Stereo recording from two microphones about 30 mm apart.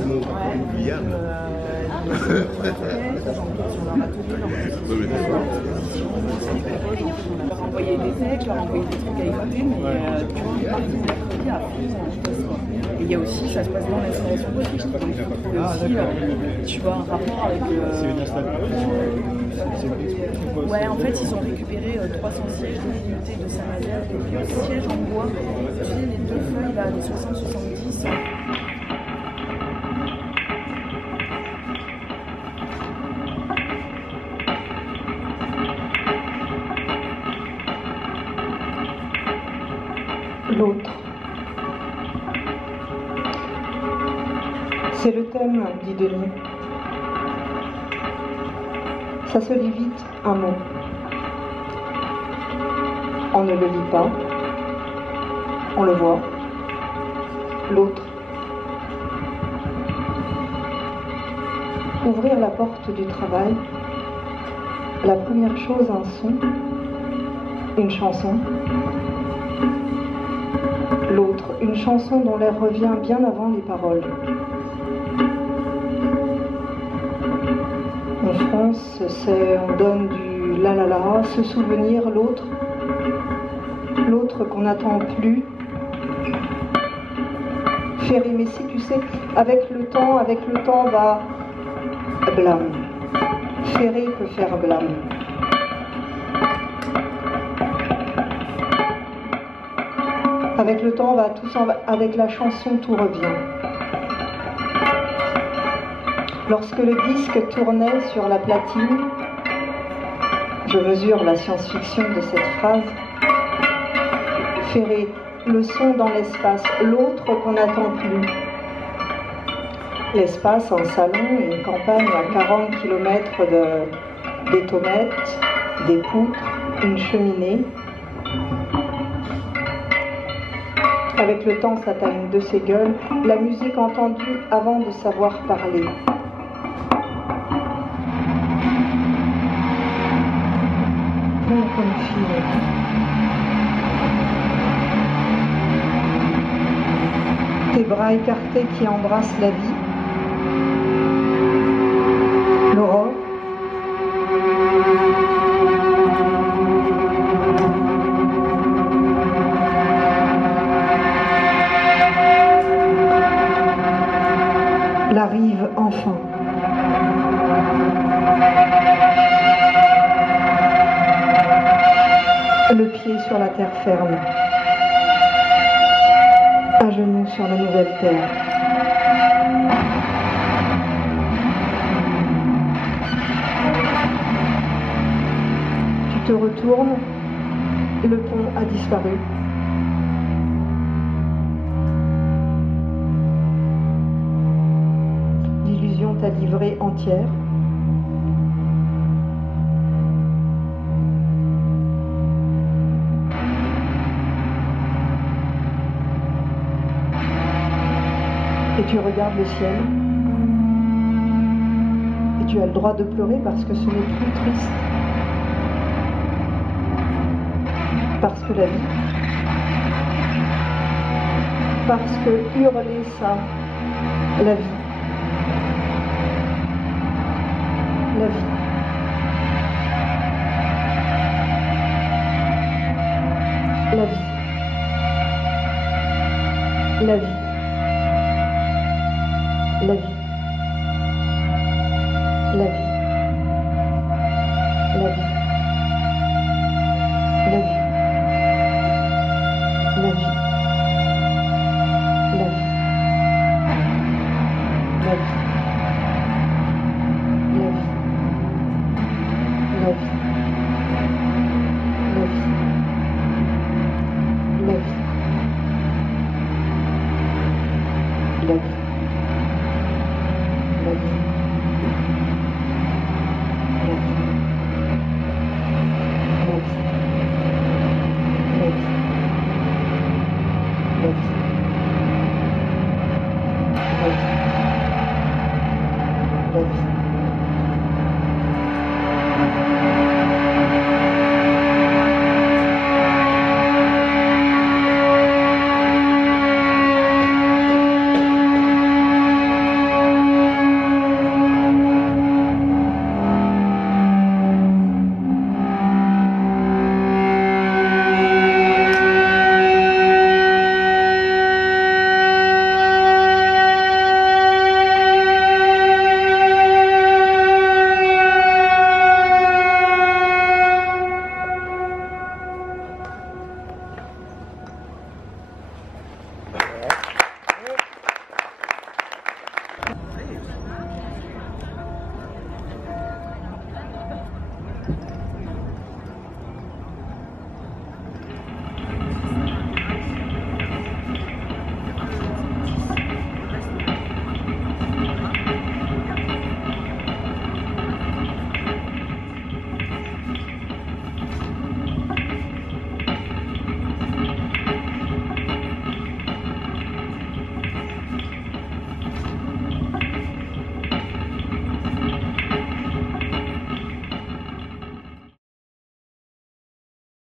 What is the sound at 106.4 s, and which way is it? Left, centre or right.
Speech, left.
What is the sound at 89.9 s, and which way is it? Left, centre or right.
Speech, centre.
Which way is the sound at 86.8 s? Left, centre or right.
Centre.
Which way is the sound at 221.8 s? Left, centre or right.
Left.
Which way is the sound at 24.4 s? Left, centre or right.
Right.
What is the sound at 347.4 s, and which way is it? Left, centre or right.
Vehicle, centre.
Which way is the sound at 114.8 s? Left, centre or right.
Left.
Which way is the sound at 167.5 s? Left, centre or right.
Centre.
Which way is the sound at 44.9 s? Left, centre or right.
Left.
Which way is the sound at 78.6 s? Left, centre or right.
Left.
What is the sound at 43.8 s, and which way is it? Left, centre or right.
Music, centre.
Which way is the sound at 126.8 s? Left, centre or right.
Left.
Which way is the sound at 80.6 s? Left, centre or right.
Left.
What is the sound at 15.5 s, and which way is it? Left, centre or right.
Speech, right.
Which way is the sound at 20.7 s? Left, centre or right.
Right.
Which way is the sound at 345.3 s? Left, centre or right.
Centre.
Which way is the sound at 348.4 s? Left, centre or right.
Centre.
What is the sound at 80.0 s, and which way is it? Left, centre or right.
Music, centre.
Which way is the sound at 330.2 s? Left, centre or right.
Left.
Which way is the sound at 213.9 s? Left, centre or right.
Left.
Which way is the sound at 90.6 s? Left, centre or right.
Left.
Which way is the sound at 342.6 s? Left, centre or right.
Left.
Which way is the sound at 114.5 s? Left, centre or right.
Left.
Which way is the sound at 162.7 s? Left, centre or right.
Centre.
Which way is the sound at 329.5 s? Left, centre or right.
Left.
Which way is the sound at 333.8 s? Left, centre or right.
Left.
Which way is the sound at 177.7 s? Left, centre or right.
Left.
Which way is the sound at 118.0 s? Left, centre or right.
Centre.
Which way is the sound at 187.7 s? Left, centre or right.
Left.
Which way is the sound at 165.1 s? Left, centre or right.
Left.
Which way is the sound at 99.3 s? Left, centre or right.
Left.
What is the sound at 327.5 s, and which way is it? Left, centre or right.
Applause, right.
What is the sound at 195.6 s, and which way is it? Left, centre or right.
Music, left.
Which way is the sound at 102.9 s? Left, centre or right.
Left.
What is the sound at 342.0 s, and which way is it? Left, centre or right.
Vehicle, left.